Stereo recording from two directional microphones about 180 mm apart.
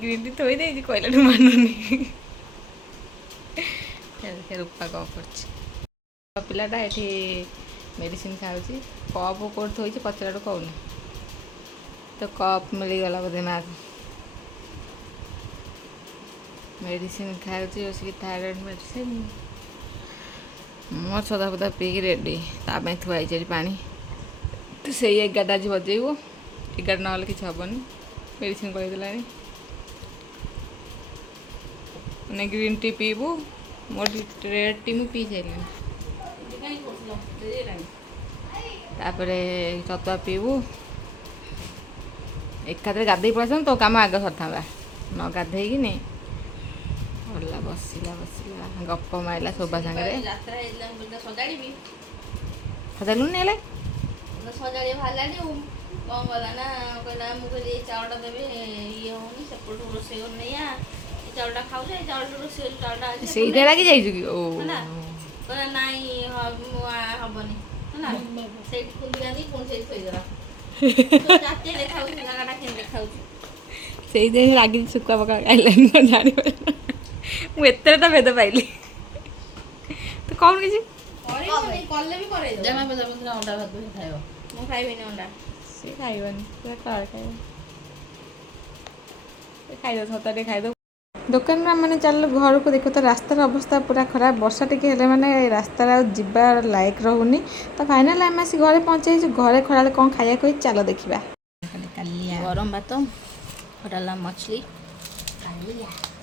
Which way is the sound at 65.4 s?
15° right (ahead or behind).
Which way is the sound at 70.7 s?
30° right (ahead or behind).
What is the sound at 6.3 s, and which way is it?
Speech, 15° left (ahead or behind).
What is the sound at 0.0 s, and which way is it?
A woman's voice, 10° right (ahead or behind).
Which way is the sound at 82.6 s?
70° right (ahead or behind).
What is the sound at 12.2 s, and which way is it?
Speech, 15° left (ahead or behind).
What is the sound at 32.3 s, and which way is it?
Speech, 5° left (ahead or behind).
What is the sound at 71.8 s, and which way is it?
A woman's voice, 10° right (ahead or behind).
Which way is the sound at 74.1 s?
40° right (ahead or behind).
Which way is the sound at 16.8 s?
10° left (ahead or behind).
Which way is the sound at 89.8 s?
10° left (ahead or behind).